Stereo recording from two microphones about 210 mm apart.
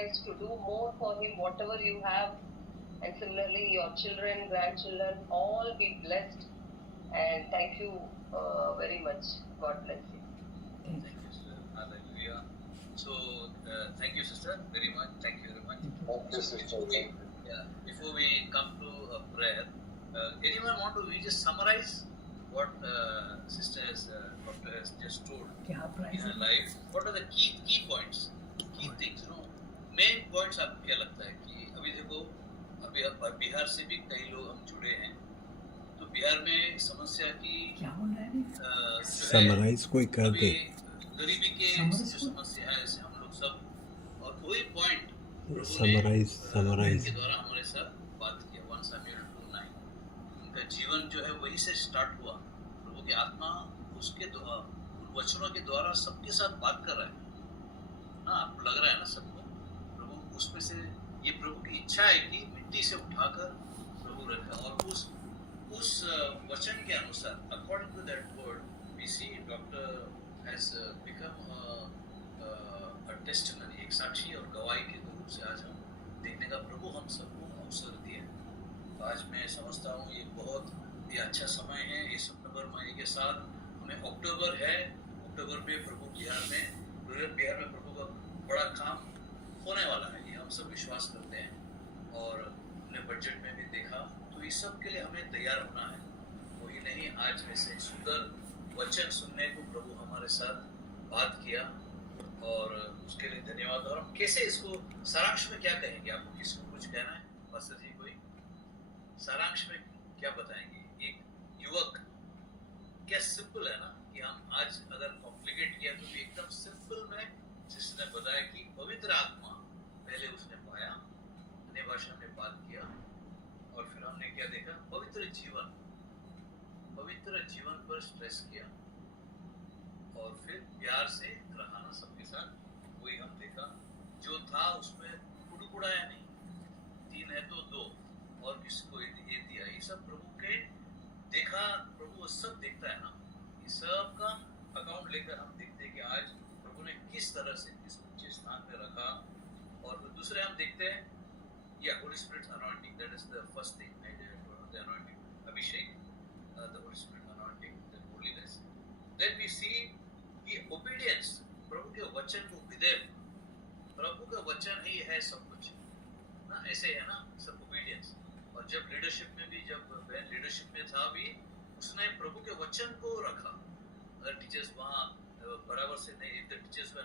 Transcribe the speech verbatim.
to do more for him, whatever you have. And similarly, your children, grandchildren, all be blessed. And thank you uh, very much. God bless you. Thank you, sister. Hallelujah. So, uh, thank you, sister, very much. Thank you very much. Thank you, sister. Before we, yeah, before we come to a prayer, uh, anyone want to, we just summarize what uh, sister has, uh, doctor has just told in her life? What are the key key points, key things? You know, main points आपको क्या लगता है कि अभी देखो अभी बिहार से भी कई लोग हम जुड़े हैं, तो बिहार में समस्या की समराइज कोई कर दे, गरीबी के समस्या है, ऐसे हम लोग सब, और कोई पॉइंट समराइज समराइज के द्वारा हमारे साथ बात किया वन सैमुएल टू नाइन, उनका जीवन जो है वही से स्टार्ट हुआ, प्रभु की आत्मा उसके वचनों के द्वारा सबके साथ बात कर रहा है ना, आपको लग रहा है ना सबको, प्रभु उसमें से ये प्रभु की इच्छा है कि मिट्टी से उठाकर प्रभु रखे, और उस उस वचन के अनुसार according to that word we C doctor has become a testimony, एक साक्षी और गवाही के रूप से आज हम देखने का प्रभु हम सबको अवसर दिए। तो आज मैं समझता हूँ ये बहुत ये अच्छा समय है, ये सितंबर महीने के साथ हमें अक्टूबर है, अक्टूबर में प्रभु बिहार में बिहार में प्रभु का बड़ा काम होने वाला है, ये हम सब विश्वास करते हैं, और हमने बजट में भी देखा, तो इस सब के लिए हमें तैयार होना है। वही नहीं, आज ऐसे सुंदर वचन सुनने को प्रभु हमारे साथ बात किया, और उसके लिए धन्यवाद। और हम कैसे इसको सारांश में क्या कहेंगे, आपको किसको कुछ कहना है पास्टर जी, कोई सारांश में क्या बताएंगे? एक युवक, क्या सिंपल है ना कि हम आज अगर कॉम्प्लिकेट किया तो भी एकदम सिंपल में जिसने बताया कि पवित्र आत्मा पहले उसने पाया, अन्य भाषा में बात किया, और फिर हमने क्या देखा, पवित्र जीवन, पवित्र जीवन पर स्ट्रेस किया, और फिर प्यार से रहना सबके साथ, वही हम देखा। जो था उसमें कुड़कुड़ाया नहीं, तीन है तो दो, और किसको ये दिया, ये सब प्रभु के देखा, प्रभु वो सब देखता है ना, ये सब का अकाउंट लेकर हम देखते हैं कि आज प्रभु ने किस तरह से किस ऊंचे स्थान पे रखा। और दूसरे हम देखते हैं या Holi spirit anointing, that is the first thing, the anointing, Abhishek, the Holi spirit anointing, the holiness. Then we सी कि ओबीडियंस, प्रभु के वचन को विधेय, प्रभु का वचन ही है सब कुछ ना, ऐसे है ना सब ओबीडियंस। और जब लीडरशिप में भी, जब बहन लीडरशिप में था भी, उसने प्रभु के वचन को रखा। अगर टीचर्स वहाँ बराबर से नहीं, if the teachers were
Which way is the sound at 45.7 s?
40° left (ahead or behind).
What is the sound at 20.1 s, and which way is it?
A man's voice, 20° left (ahead or behind).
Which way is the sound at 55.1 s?
25° left (ahead or behind).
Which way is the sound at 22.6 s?
20° left (ahead or behind).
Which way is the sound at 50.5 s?
25° left (ahead or behind).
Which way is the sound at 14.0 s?
20° left (ahead or behind).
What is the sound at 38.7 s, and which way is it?
A man's voice, 25° left (ahead or behind).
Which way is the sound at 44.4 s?
30° left (ahead or behind).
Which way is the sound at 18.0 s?
20° left (ahead or behind).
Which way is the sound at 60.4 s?
20° left (ahead or behind).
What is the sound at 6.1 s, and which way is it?
A man's voice, 20° left (ahead or behind).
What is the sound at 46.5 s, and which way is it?
A man's voice, 30° left (ahead or behind).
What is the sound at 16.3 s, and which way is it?
A man's voice, 20° left (ahead or behind).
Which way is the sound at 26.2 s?
25° left (ahead or behind).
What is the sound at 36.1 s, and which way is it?
A man's voice, 30° left (ahead or behind).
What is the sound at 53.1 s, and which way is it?
A man's voice, 25° left (ahead or behind).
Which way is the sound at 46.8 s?
45° left (ahead or behind).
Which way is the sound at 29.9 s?
30° left (ahead or behind).